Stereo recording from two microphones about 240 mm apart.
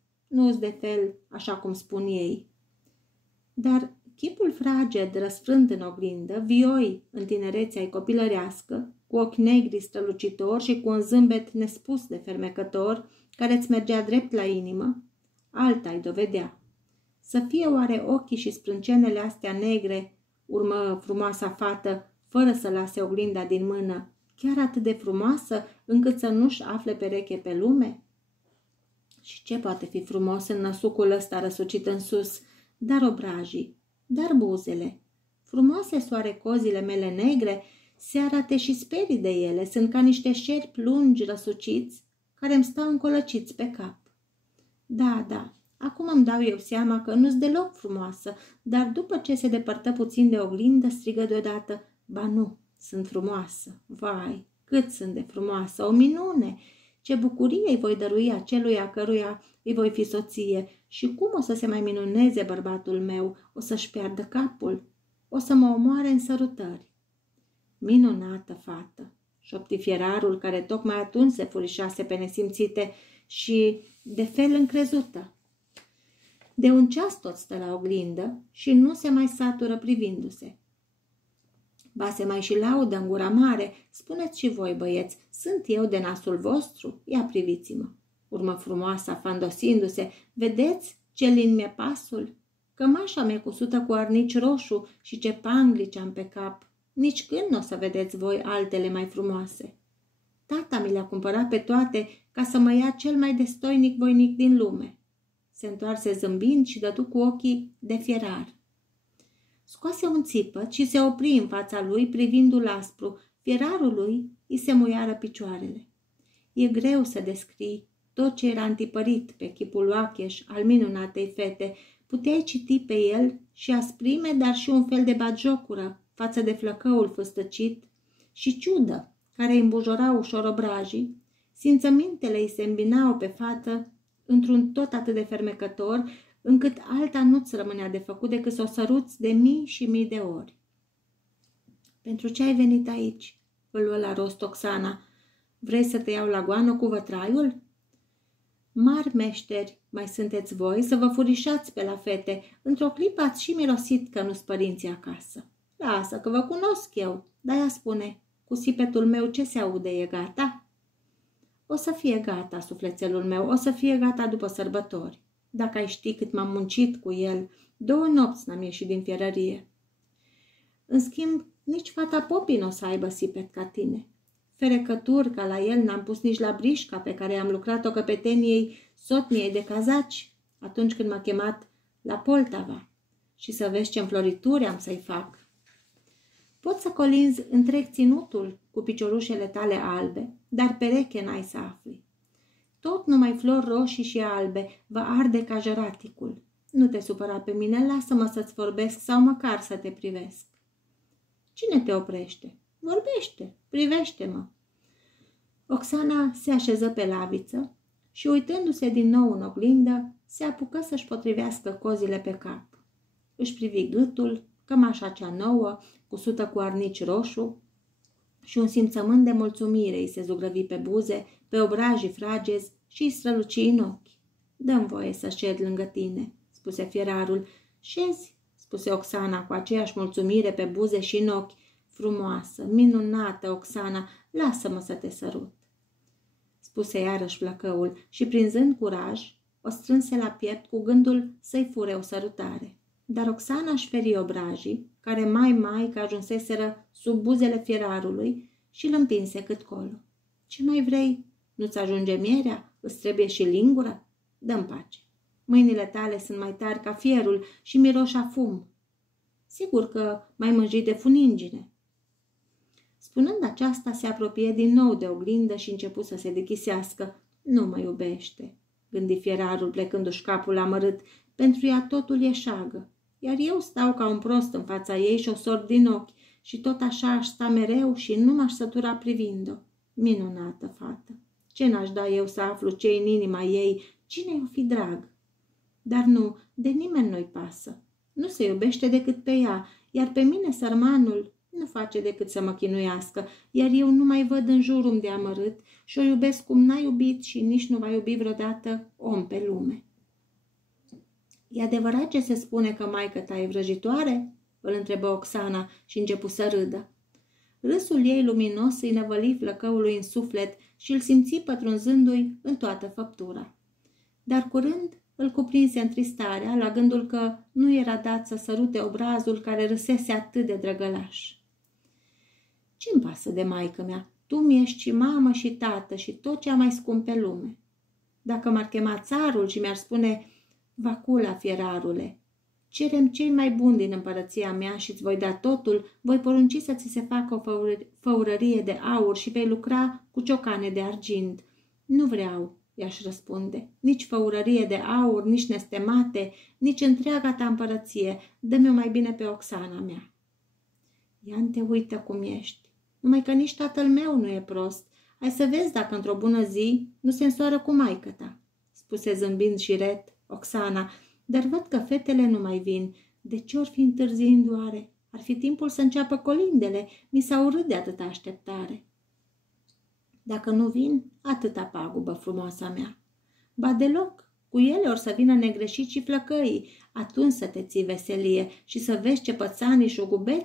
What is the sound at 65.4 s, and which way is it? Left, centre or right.
Speech, centre.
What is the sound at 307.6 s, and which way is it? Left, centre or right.
Speech, centre.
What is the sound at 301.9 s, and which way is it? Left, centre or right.
Speech, centre.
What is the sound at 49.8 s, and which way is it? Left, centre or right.
Speech, centre.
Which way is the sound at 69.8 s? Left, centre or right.
Right.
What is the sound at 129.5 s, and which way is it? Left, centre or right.
A woman's voice, centre.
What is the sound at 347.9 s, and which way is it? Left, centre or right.
Speech, centre.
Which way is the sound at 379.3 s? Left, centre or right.
Right.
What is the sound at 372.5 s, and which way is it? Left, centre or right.
Speech, right.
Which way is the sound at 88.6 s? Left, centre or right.
Centre.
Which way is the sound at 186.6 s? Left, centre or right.
Centre.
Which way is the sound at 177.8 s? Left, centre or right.
Centre.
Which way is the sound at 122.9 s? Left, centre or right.
Centre.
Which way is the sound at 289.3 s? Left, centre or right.
Right.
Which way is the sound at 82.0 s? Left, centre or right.
Centre.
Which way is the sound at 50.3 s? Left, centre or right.
Right.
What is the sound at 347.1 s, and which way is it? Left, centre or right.
Speech, right.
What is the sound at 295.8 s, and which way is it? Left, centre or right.
Speech, centre.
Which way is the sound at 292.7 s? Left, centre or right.
Right.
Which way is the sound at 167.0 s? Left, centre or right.
Right.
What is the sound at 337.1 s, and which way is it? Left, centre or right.
Speech, right.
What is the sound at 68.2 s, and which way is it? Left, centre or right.
Speech, right.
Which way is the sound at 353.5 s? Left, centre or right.
Right.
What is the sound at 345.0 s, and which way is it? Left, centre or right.
Speech, centre.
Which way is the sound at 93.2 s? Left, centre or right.
Centre.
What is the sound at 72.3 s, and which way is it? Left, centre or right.
A woman's voice, centre.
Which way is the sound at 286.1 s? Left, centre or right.
Centre.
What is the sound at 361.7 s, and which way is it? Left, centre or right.
Speech, centre.